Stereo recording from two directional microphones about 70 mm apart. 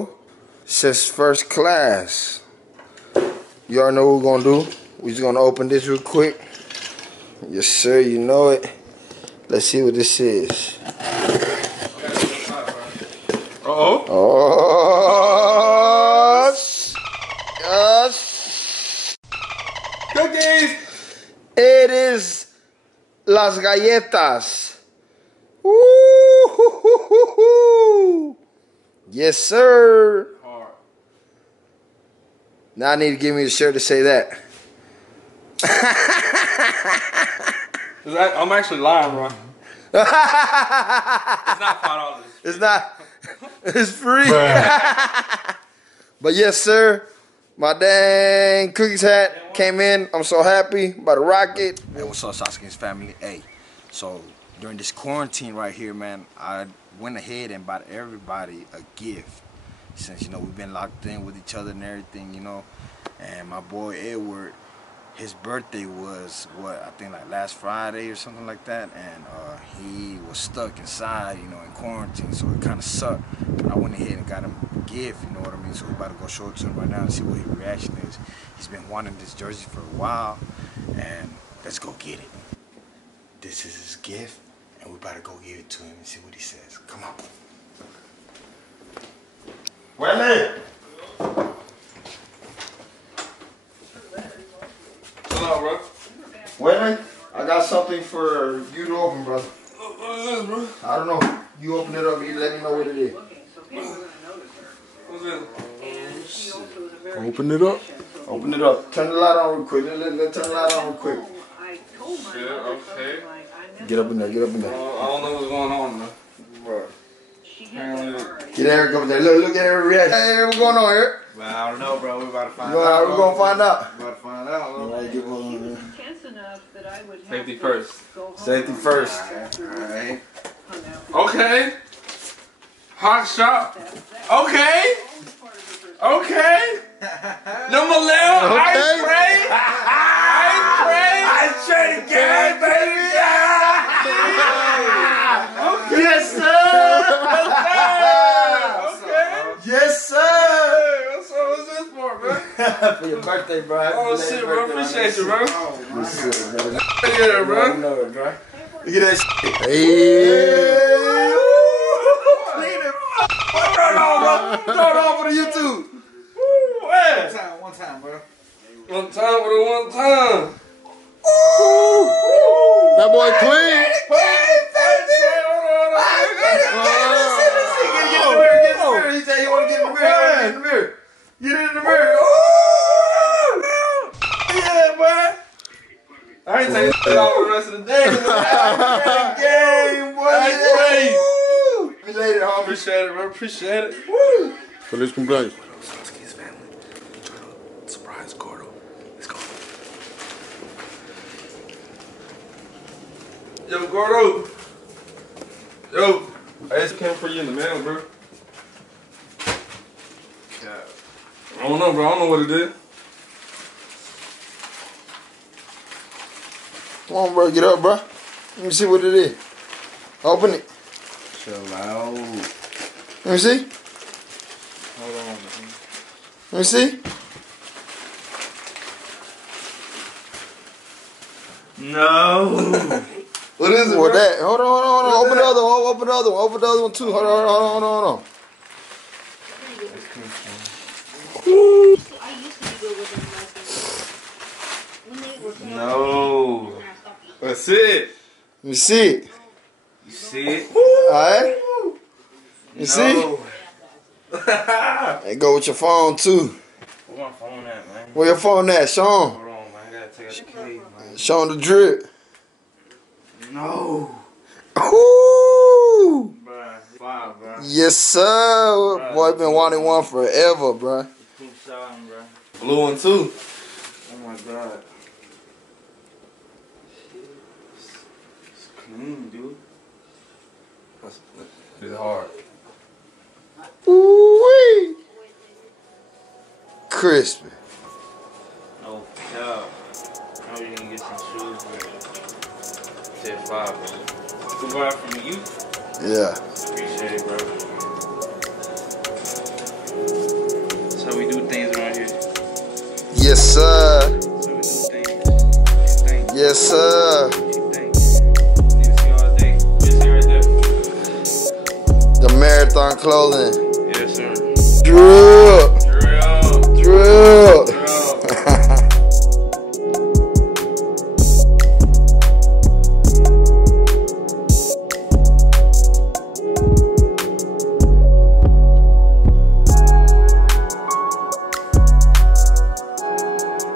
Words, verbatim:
Says first class. Y'all know what we're gonna do. We're just gonna open this real quick. Yes, sir, you know it. Let's see what this is. Uh-oh. Oh, yes. Cookies. It is Las Galletas. Woo-hoo-hoo-hoo-hoo. Yes, sir. Hard. Now I need to give me the shirt to say that. I'm actually lying, bro. It's not five dollars. It's not. It's free. But yes, sir. My dang Cookies hat came in. I'm so happy. About to rock it. Hey, what's up, Sasuke's family? Hey, so during this quarantine right here, man, I went ahead and bought everybody a gift. Since, you know, we've been locked in with each other and everything, you know. And my boy Edward, his birthday was, what, I think like last Friday or something like that. And uh, he was stuck inside, you know, in quarantine. So it kind of sucked. But I went ahead and got him a gift, you know what I mean? So we're about to go show it to him right now and see what his reaction is. He's been wanting this jersey for a while. And let's go get it. This is his gift. And we're about to go give it to him and see what he says. Come on. Willie! Hello, bro. Willie, I got something for you to open, brother. What is this, bro? I don't know. You open it up and you let me know what it is. What's this? Oh, open it up. Open it up. Turn the light on real quick. Let, let, let turn the light on real quick. Shit, okay. Get up in there, get up in there. Uh, I don't know what's going on, though. Bro. Get Eric up there. Look, look at Eric reaction. Hey, what's going on, Eric? Well, I don't know, bro. We're about to find you know, out. We're going to find out. We're about to find out. Right, get one on there. Safety first. Safety first. All right. Okay. Hot shot. Okay. Okay. Number eleven. Okay. Ice tray. Ice tray. Ice tray again, baby. Okay. Yes, sir. Okay. Yes, sir. So what's this for, bro? For your birthday, bro. Oh, shit, bro. Appreciate you, bro. Oh, my God. Look at that, bro. You know it, bro. Look at that shit. Hey. Clean it. Throw it on, bro. Throw it on for the YouTube. Woo, man. One time, one time, bro. One time for the one time. Ooh. That boy clean. He said he want to get in the mirror. Get in the mirror. Get in the mirror. I ain't taking this all for the rest of the day. Game, boy. That's great. Related, homie. Appreciate it, bro. Appreciate it. Woo. Feliz cumpleaños. Let's get his family. We're trying to surprise Gordo. Let's go. Yo, Gordo. Yo. I just came for you in the mail, bro. Yeah. I don't know, bro. I don't know what it is. Come on, bro. Get up, bro. Let me see what it is. Open it. Chill out. Let me see. Hold on, man. Let me see. No. What is it, what bro? That? Hold on, hold on, hold on. Open the other one. Open the other one. Open the other one, too. Hold on, hold on, hold on, hold on. I used to be good with them. No. That's it. Let me see it. You see it? Alright? You no. see? Hey, go with your phone too. Where my phone at, man? Where your phone at? Show him. Hold on, man. I gotta take out the case, man. Show him the drip. No. Ooh. Bruh, five, bro. Yes, sir. Bruh, boy, been wanting one forever, bro. Blue one too. Oh my god. It's clean, dude. That's, it's hard. Ooh-wee. Crispy. No cow. Now you can get some shoes with tip five, bro. Goodbye from you. Yeah. Appreciate it, bro. That's how we do things around here. Yes, sir. That's how we do things. things. Yes, sir. The Marathon Clothing. Yes, sir. Drill. Drill. Drill. Drill.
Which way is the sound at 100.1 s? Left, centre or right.
Centre.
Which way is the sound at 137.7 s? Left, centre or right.
Centre.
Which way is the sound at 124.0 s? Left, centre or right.
Centre.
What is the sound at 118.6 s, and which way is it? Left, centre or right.
Speech, left.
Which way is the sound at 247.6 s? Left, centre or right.
Left.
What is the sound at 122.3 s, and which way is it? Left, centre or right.
A man's voice, centre.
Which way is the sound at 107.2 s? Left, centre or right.
Centre.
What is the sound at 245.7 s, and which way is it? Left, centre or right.
A man's voice, centre.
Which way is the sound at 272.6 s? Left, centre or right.
Left.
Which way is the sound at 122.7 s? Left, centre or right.
Left.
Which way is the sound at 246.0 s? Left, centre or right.
Centre.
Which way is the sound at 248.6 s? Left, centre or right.
Centre.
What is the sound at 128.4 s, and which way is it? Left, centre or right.
Speech, left.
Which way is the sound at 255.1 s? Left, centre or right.
Centre.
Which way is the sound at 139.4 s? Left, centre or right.
Left.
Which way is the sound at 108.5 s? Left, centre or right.
Left.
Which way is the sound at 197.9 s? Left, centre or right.
Centre.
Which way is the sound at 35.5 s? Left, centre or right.
Centre.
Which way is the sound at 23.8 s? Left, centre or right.
Centre.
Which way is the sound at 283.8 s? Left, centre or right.
Centre.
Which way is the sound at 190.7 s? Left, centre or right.
Centre.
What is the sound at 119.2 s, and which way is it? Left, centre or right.
Speech, left.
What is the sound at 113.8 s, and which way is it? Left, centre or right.
Speech, left.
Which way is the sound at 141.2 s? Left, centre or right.
Left.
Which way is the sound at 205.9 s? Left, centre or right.
Centre.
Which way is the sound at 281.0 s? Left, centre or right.
Left.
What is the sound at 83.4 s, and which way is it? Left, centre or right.
Speech, centre.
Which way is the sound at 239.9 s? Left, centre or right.
Right.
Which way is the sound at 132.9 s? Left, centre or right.
Centre.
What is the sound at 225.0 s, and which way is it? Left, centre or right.
Speech, centre.